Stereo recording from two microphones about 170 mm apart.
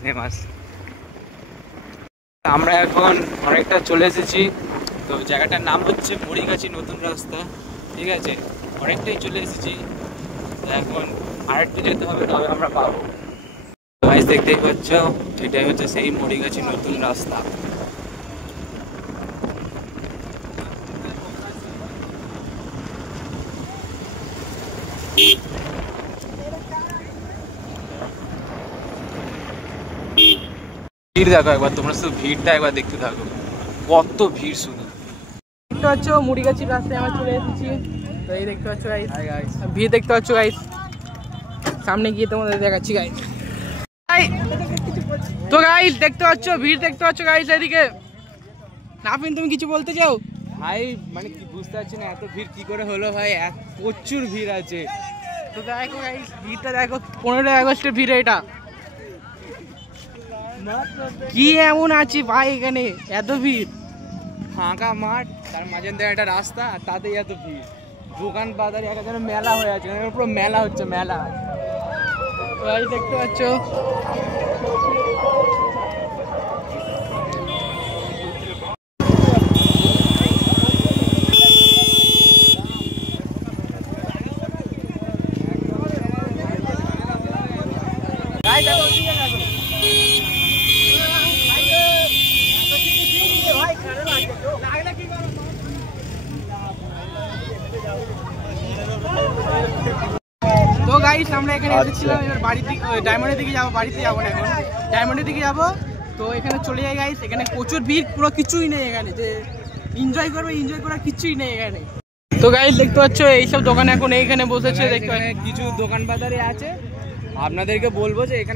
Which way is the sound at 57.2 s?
30° right (ahead or behind).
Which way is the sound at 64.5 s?
75° right (ahead or behind).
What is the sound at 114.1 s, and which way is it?
Speech, 15° right (ahead or behind).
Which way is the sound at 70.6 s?
25° right (ahead or behind).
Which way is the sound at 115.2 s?
75° right (ahead or behind).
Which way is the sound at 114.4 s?
30° right (ahead or behind).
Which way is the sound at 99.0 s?
30° right (ahead or behind).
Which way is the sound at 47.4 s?
5° right (ahead or behind).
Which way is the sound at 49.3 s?
50° right (ahead or behind).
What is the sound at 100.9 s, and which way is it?
Speech, 5° left (ahead or behind).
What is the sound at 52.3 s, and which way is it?
Speech, 90° right.